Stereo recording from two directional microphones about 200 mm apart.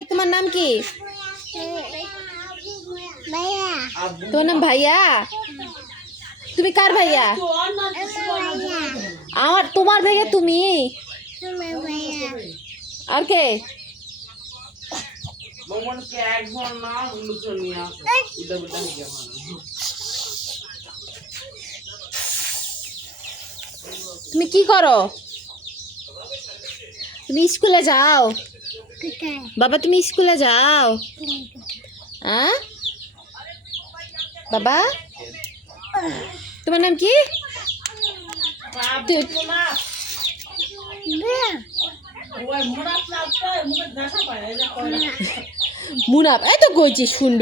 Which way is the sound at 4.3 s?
25° left (ahead or behind).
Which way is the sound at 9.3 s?
15° left (ahead or behind).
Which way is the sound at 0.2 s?
20° left (ahead or behind).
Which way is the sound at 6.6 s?
20° left (ahead or behind).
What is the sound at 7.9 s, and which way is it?
Speech, centre (ahead or behind).